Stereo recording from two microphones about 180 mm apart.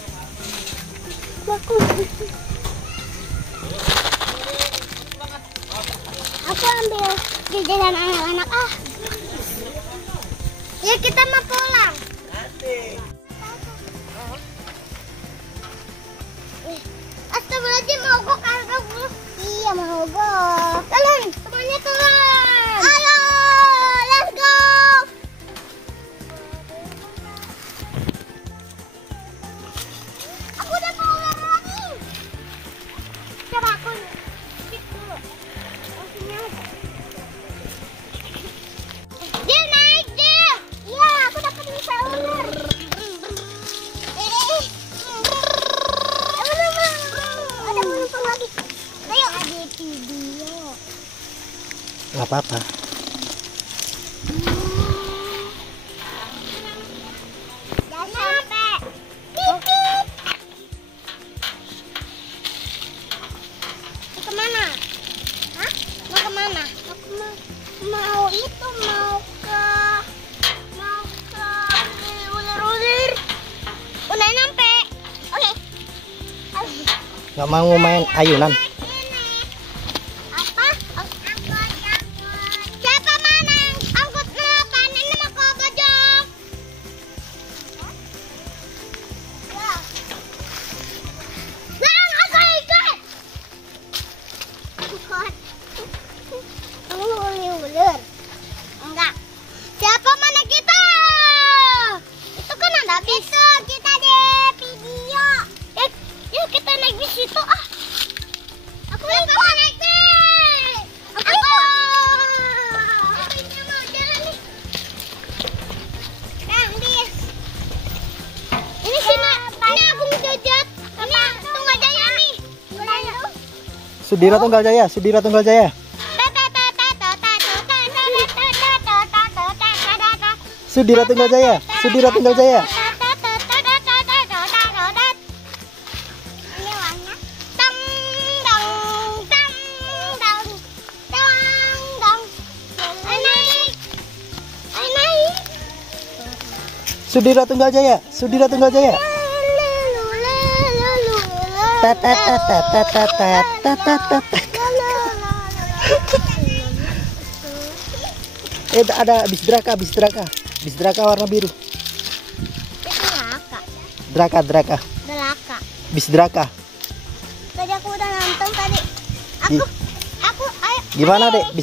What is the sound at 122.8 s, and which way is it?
Music, 5° right (ahead or behind).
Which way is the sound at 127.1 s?
10° left (ahead or behind).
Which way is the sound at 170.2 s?
15° left (ahead or behind).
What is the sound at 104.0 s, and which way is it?
Child singing, 10° right (ahead or behind).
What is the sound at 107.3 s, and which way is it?
Music, 15° left (ahead or behind).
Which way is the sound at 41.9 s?
Centre (ahead or behind).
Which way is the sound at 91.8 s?
75° right (ahead or behind).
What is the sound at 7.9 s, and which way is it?
A child's voice, 25° left (ahead or behind).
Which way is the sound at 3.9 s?
5° left (ahead or behind).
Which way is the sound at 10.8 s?
25° right (ahead or behind).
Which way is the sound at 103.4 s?
20° right (ahead or behind).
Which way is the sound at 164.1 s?
Centre (ahead or behind).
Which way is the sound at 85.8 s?
30° right (ahead or behind).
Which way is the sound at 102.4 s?
5° left (ahead or behind).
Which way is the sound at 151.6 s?
5° right (ahead or behind).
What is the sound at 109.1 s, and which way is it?
Children playing, 40° left (ahead or behind).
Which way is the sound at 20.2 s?
5° left (ahead or behind).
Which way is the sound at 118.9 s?
10° left (ahead or behind).